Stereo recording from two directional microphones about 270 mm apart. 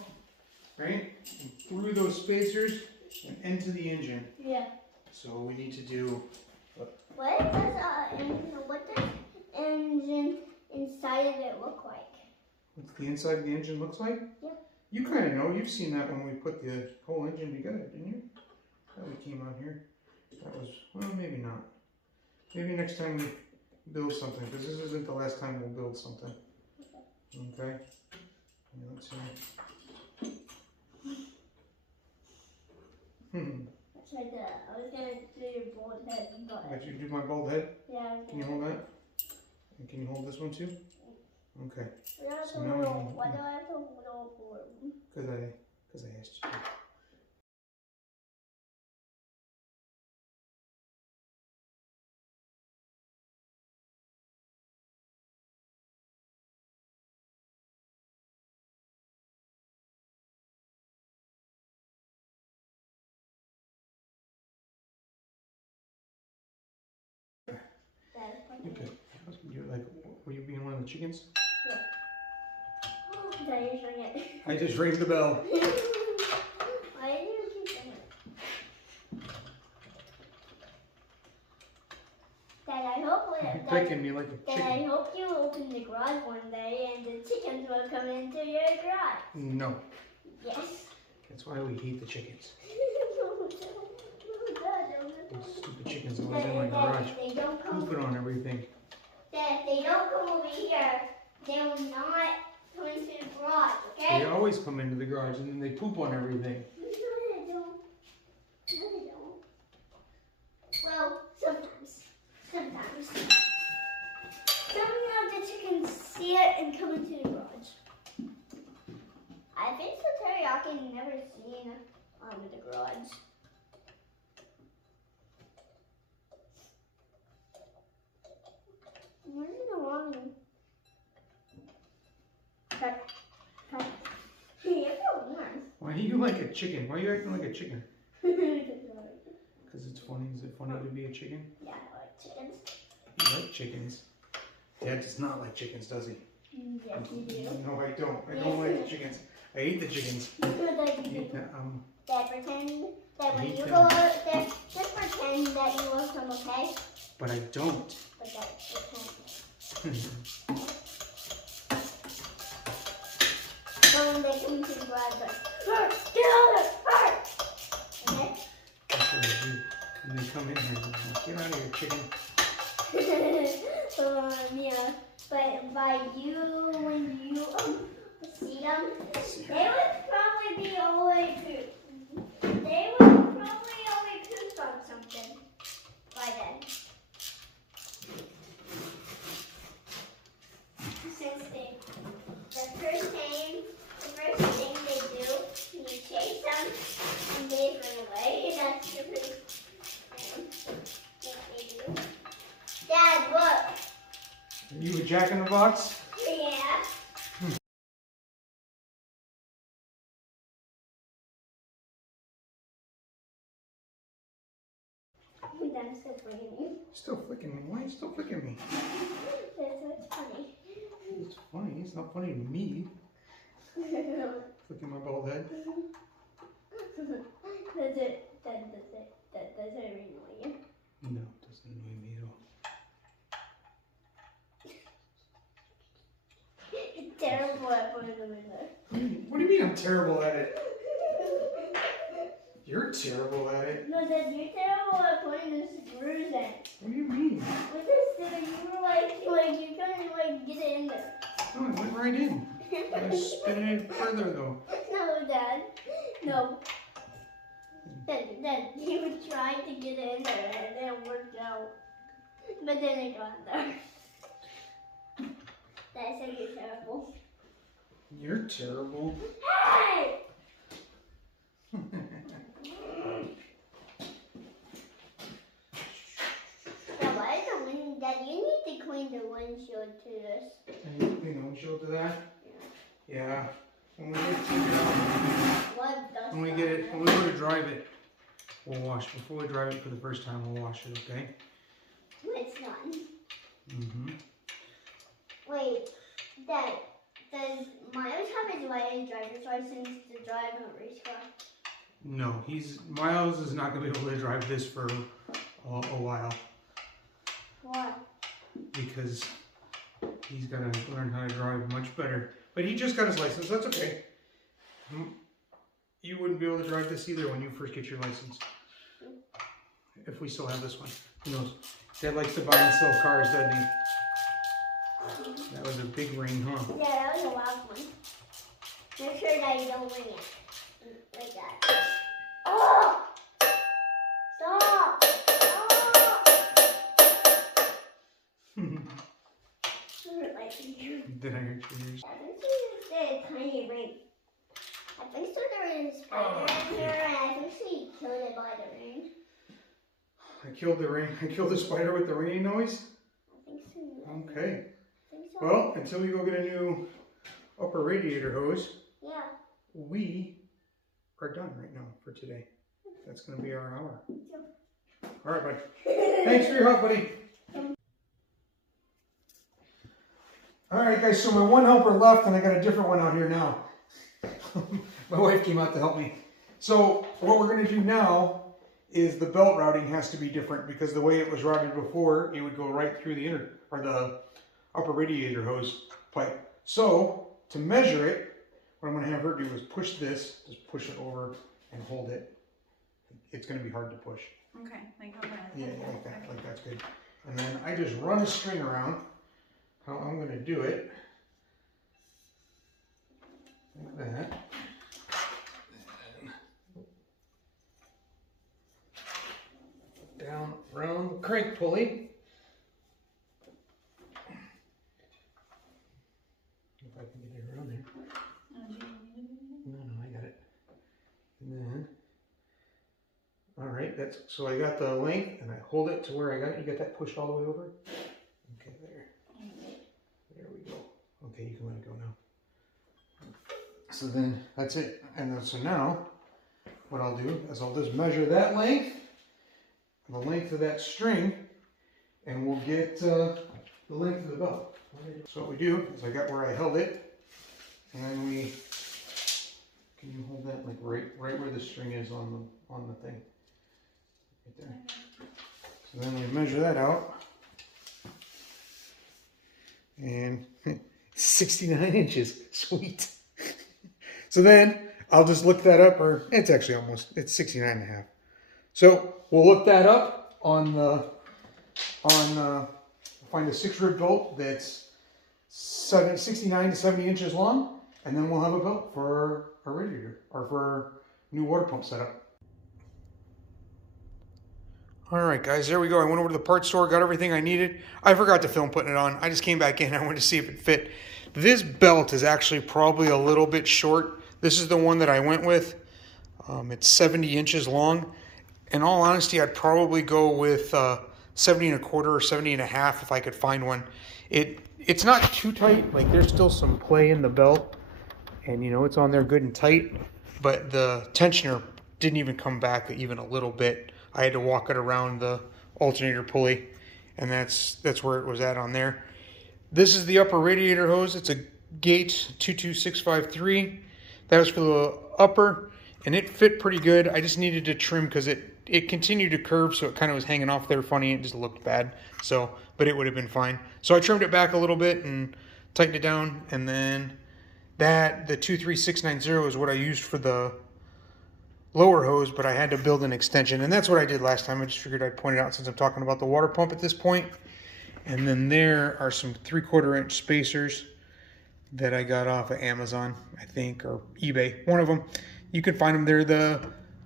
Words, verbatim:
right? And through those spacers and into the engine. Yeah. So we need to do what? What does uh engine, what does engine inside of it look like? What the inside of the engine looks like? Yeah. You kind of know. You've seen that when we put the whole engine together, didn't you? That we came out here. That was, well, maybe not. Maybe next time we build something, because this isn't the last time we'll build something. Okay? Yeah, let's see. Hmm. That's like that. I was going to do your bald head. But Did you do my bald head? Yeah. Can you hold that? And can you hold this one too? Okay. So now little, we, why do I have to hold all four of them? Because I, because I asked you to. Okay. You're like, were you being one of the chickens? Yeah. Did I just ring it? I just rang the bell. Why did you keep ringing it? Dad, I hope You're taking me like a chicken. Dad, I hope you open the garage one day and the chickens will come into your garage. No. Yes. That's why we hate the chickens. Those stupid chickens always in my garage. They don't come pooping on everything. Dad, if they don't come over here, they will not come into the garage, okay? They always come into the garage and then they poop on everything. No, they don't. No, they don't. Well, sometimes. Sometimes. Some of the chickens see it and come into the garage. I think so teriyaki never seen um, the garage. Where's the one? Cut. Cut. You feel warm. Why are you like a chicken? Why are you acting like a chicken? Because it's funny. Is it funny to be a chicken? Yeah, I like chickens. You like chickens? Dad does not like chickens, does he? Yes, you do. No, I don't. I don't like the chickens. I hate the chickens. Eat that, um, Dad, pretend that when you go out there, just pretend that you love them, okay? But I don't. But Dad, pretend. So when they come into the garage, like, get out of there! Okay? That's what I do. When they come in here, like, get out of here, chicken. um, yeah. But by you, when you um, see them, they would probably be all the way pooped. They would probably always poop on something by then. Since they, the first thing, the first thing they do, you chase them and they run away. That's the first thing they do. Dad, look. Are you a Jack in the Box? Yeah. Hmm. I'm still flicking you. Still flicking me? Why are you still flicking me? That's funny. It's funny. It's not funny to me. Flicking my bald head. Does it? Does it? Does it annoy you? No, it doesn't annoy me at all. Terrible at putting them in there. What do you mean I'm terrible at it? You're terrible at it. No, Dad, you're terrible at putting the screws in. What do you mean? With this thing, you were like, like you couldn't like get it in there. No, it went right in. I was spinning it further though. No, Dad. No. Dad, Dad, you were trying to get it in there and it worked out. But then it got there. Dad said you're terrible. You're terrible. Hey! Now, why is the wind, Dad, you need to clean the windshield to this. I need to clean the windshield to that? Yeah. Yeah. When we get it, what when we get it, when we go to drive it, we'll wash. Before we drive it for the first time, we'll wash it, okay? when it's done. Mm-hmm. Wait, Dad, does Miles have his right driver's license to drive a race car? No, he's Miles is not going to be able to drive this for a, a while. Why? Because he's got to learn how to drive much better. But he just got his license, so that's okay. You wouldn't be able to drive this either when you first get your license. If we still have this one. Who knows? Dad likes to buy and sell cars, doesn't he? That was a big ring, huh? Yeah, that was a loud one. Make sure that you don't ring it. Like that. Oh! Stop! Did I hurt your ears? I think she did a tiny ring. I think so there was a spider oh. in here, and I think she killed it by the ring. I killed the ring. I killed the spider with the ringing noise? I think so. Okay. I think so. Well, until we go get a new upper radiator hose, yeah, we are done right now for today. That's going to be our hour. Yeah. All right, buddy. Thanks for your help, buddy. All right, guys, so my one helper left, and I got a different one out here now. My wife came out to help me. So what we're going to do now is the belt routing has to be different, because the way it was routed before, it would go right through the inner or the upper radiator hose pipe. So to measure it, what I'm going to have her do is push this, just push it over and hold it. It's going to be hard to push. Okay, like how that? Yeah, yeah, like that, okay. Like that's good. And then I just run a string around. How I'm going to do it, like that. And down around the crank pulley. If I can get it around there. No, no, I got it. And then, all right, that's so I got the length, and I hold it to where I got it. You got that pushed all the way over? Okay, there. There we go. Okay, you can let it go now. So then that's it. And then so now what I'll do is I'll just measure that length, the length of that string, and we'll get uh, the length of the belt. So what we do is I got where I held it, and then we can you hold that like right right where the string is on the on the thing. Right there. So then we measure that out. And sixty-nine inches, sweet. So then I'll just look that up, or it's actually almost, it's sixty-nine and a half. So we'll look that up on the, on, uh, find a six rib bolt that's seven, sixty-nine to seventy inches long, and then we'll have a belt for our radiator, or for our new water pump setup. All right, guys, there we go. I went over to the parts store, got everything I needed. I forgot to film putting it on. I just came back in. I wanted to see if it fit. This belt is actually probably a little bit short. This is the one that I went with. Um, it's seventy inches long. In all honesty, I'd probably go with uh, seventy and a quarter or seventy and a half if I could find one. It It's not too tight. Like, there's still some play in the belt. And, you know, it's on there good and tight. But the tensioner didn't even come back even a little bit. I had to walk it around the alternator pulley, and that's that's where it was at on there. This is the upper radiator hose. It's a Gates two two six five three. That was for the upper, and it fit pretty good. I just needed to trim because it, it continued to curve, so it kind of was hanging off there funny. It just looked bad, so but it would have been fine. So I trimmed it back a little bit and tightened it down, and then that, the two three six nine zero is what I used for the lower hose, but I had to build an extension, and that's what I did last time. I just figured I'd point it out since I'm talking about the water pump at this point. And then there are some three quarter inch spacers that I got off of Amazon, I think, or eBay, one of them. You can find them there. The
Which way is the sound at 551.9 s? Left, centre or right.
Centre.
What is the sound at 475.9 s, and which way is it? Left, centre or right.
Speech, centre.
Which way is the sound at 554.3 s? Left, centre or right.
Centre.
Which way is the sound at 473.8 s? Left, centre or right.
Centre.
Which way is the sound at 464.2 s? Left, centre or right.
Left.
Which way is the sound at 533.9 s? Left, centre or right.
Centre.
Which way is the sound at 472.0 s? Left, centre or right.
Centre.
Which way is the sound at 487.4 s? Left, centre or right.
Centre.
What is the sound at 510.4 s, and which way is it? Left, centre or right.
A man's voice, centre.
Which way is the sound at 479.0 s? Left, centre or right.
Centre.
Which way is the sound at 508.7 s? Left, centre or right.
Right.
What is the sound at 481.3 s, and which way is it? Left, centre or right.
Speech, centre.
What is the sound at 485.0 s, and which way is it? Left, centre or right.
Speech, centre.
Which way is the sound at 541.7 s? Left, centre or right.
Centre.